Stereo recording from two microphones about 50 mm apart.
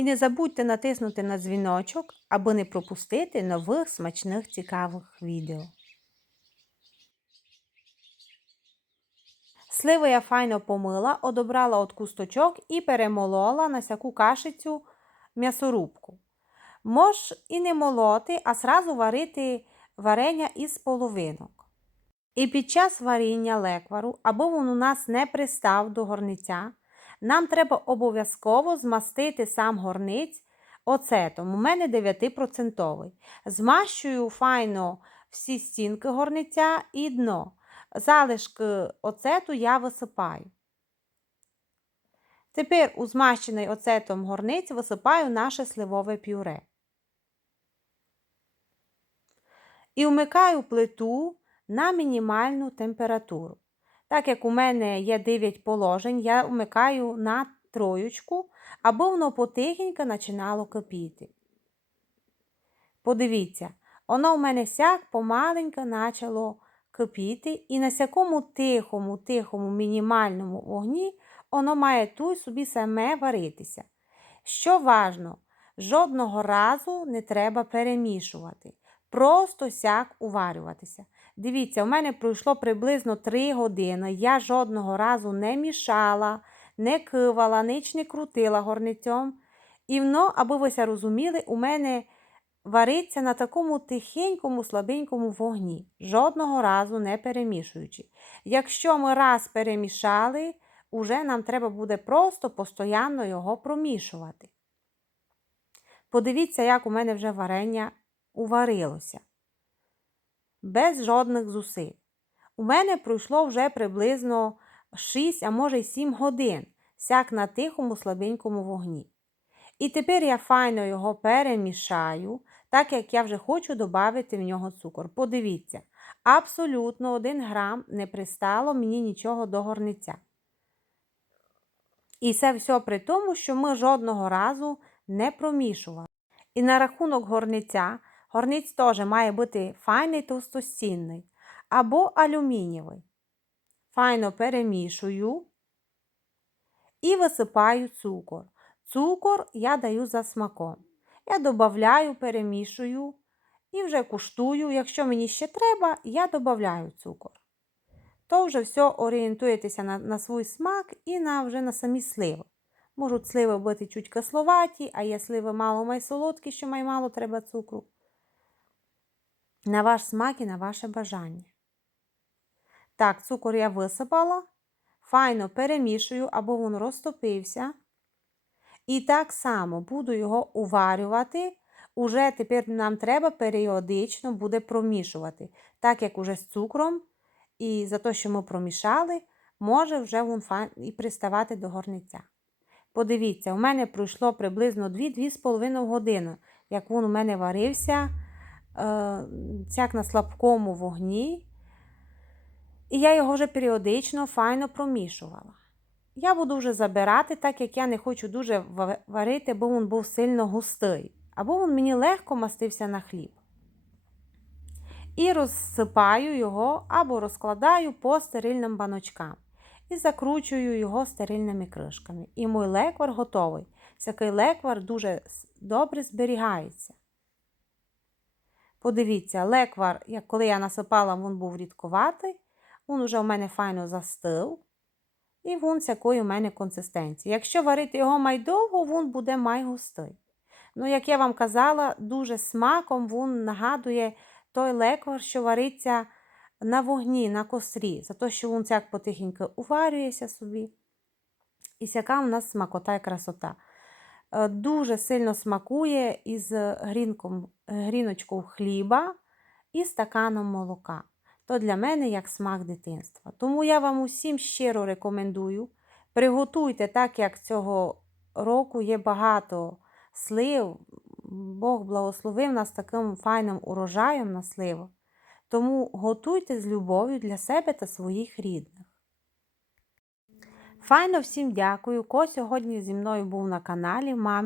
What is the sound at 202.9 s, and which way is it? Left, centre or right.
Speech, left.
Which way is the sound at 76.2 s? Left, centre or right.
Left.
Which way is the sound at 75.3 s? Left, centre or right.
Left.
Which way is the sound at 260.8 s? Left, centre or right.
Left.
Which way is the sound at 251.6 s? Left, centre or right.
Left.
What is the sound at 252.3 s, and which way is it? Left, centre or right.
A woman's voice, left.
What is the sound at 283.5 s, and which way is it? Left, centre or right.
Speech, left.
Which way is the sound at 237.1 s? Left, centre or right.
Left.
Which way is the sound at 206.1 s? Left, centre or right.
Left.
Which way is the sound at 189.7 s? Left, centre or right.
Left.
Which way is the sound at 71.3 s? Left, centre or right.
Left.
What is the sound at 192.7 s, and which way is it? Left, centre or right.
Speech, left.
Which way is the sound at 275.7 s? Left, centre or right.
Left.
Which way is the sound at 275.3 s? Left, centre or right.
Left.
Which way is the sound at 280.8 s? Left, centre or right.
Left.